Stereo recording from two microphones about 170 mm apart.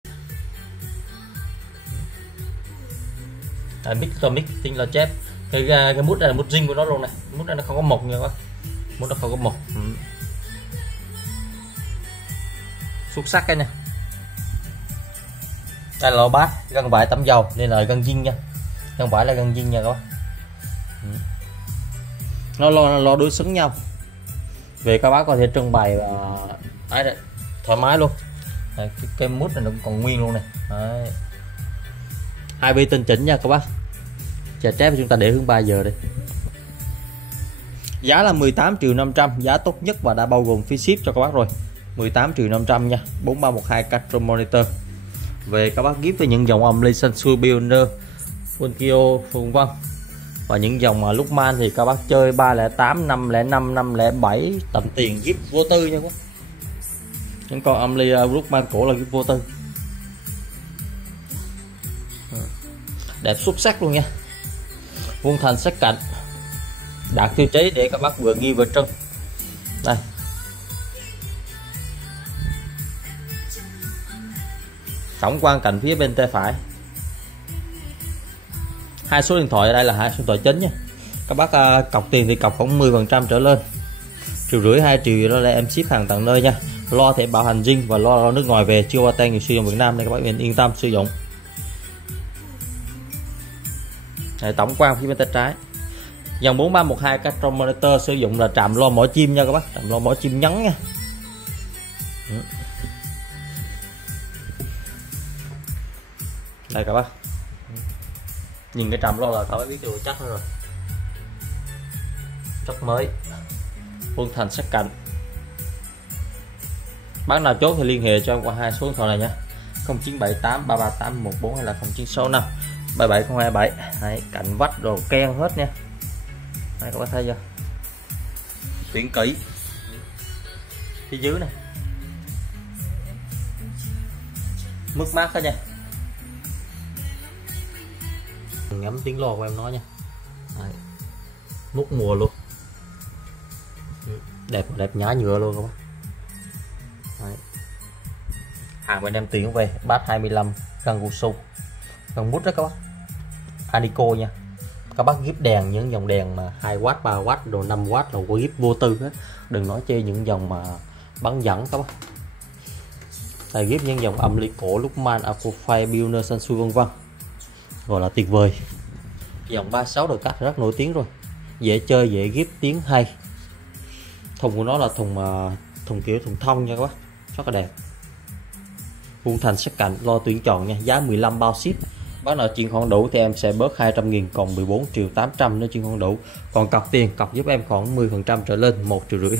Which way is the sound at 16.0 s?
15° right (ahead or behind).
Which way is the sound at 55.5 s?
70° right (ahead or behind).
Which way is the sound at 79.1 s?
30° right (ahead or behind).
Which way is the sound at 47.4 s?
90° right.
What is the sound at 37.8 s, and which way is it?
Speech, 50° right (ahead or behind).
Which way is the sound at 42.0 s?
60° right (ahead or behind).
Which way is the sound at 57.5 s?
40° right (ahead or behind).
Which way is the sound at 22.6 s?
50° right (ahead or behind).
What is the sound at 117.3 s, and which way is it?
Speech, 30° right (ahead or behind).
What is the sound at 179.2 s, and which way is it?
Speech, 40° right (ahead or behind).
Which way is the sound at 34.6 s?
60° right (ahead or behind).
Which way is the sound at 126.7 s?
15° right (ahead or behind).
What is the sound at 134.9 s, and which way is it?
Speech, 15° right (ahead or behind).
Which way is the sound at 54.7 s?
45° right (ahead or behind).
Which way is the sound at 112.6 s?
10° right (ahead or behind).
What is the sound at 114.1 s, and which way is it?
Speech, 30° right (ahead or behind).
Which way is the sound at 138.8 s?
45° right (ahead or behind).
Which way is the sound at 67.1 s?
40° right (ahead or behind).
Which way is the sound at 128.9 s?
20° right (ahead or behind).